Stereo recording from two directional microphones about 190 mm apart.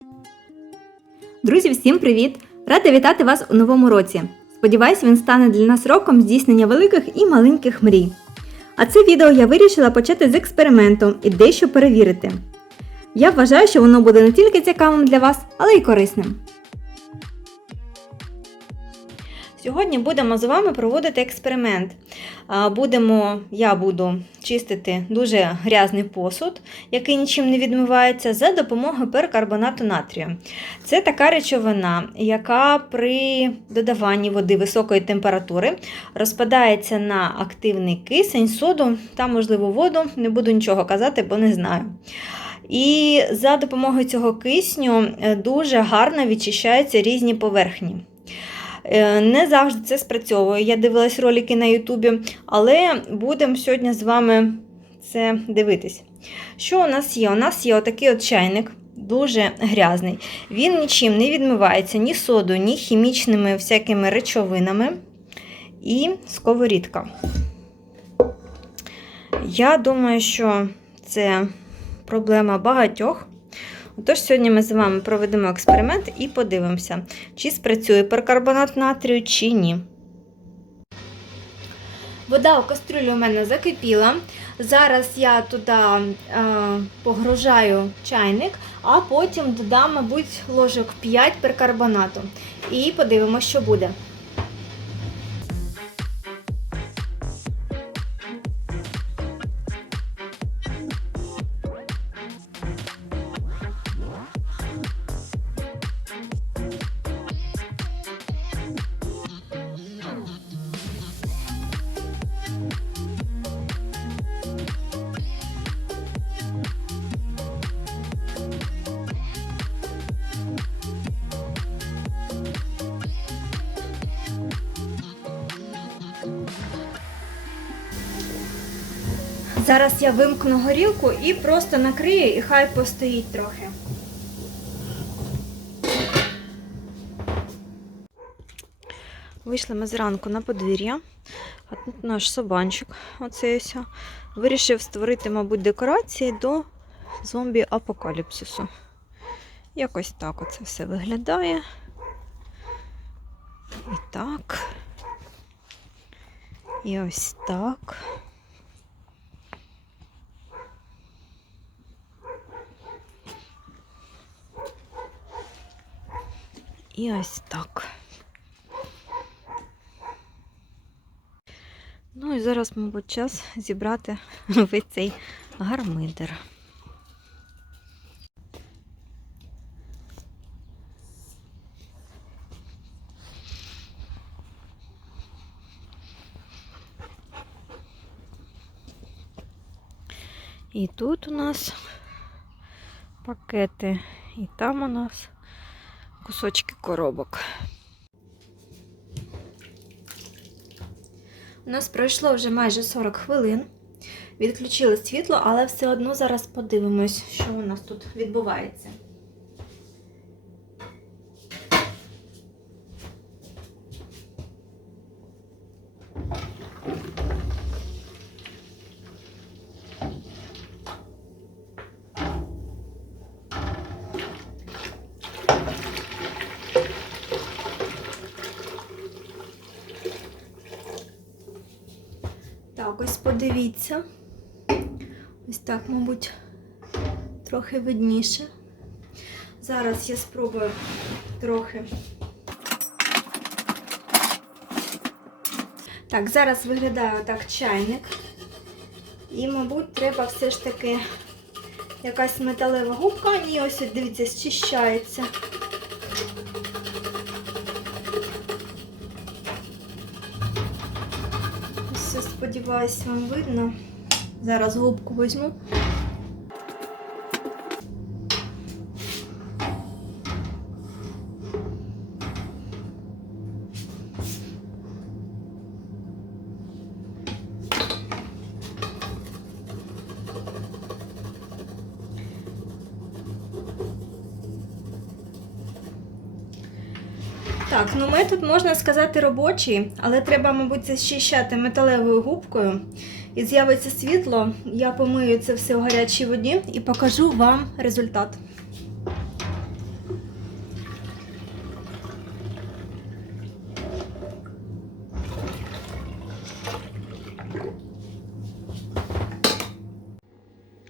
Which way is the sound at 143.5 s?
Centre (ahead or behind).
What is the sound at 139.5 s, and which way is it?
Speech, centre (ahead or behind).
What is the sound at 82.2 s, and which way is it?
A woman's voice, 35° right (ahead or behind).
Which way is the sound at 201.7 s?
55° right (ahead or behind).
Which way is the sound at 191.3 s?
Centre (ahead or behind).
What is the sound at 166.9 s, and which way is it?
Speech, centre (ahead or behind).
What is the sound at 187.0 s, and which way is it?
Dog, 15° right (ahead or behind).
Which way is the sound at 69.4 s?
Centre (ahead or behind).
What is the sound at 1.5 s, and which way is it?
Speech, centre (ahead or behind).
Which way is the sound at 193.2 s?
5° right (ahead or behind).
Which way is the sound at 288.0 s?
45° right (ahead or behind).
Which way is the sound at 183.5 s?
Centre (ahead or behind).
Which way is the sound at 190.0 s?
5° right (ahead or behind).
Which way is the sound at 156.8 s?
Centre (ahead or behind).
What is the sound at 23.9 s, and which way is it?
A woman's voice, 5° left (ahead or behind).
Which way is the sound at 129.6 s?
50° right (ahead or behind).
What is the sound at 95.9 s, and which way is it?
Music, centre (ahead or behind).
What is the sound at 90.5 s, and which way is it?
A woman's voice, 45° right (ahead or behind).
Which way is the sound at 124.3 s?
Centre (ahead or behind).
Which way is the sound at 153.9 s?
Centre (ahead or behind).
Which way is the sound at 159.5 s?
Centre (ahead or behind).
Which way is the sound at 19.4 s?
Centre (ahead or behind).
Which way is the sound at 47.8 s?
Centre (ahead or behind).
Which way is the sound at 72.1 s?
Centre (ahead or behind).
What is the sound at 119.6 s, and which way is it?
Music, centre (ahead or behind).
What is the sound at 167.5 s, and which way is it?
Whispering, 5° left (ahead or behind).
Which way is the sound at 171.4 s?
Centre (ahead or behind).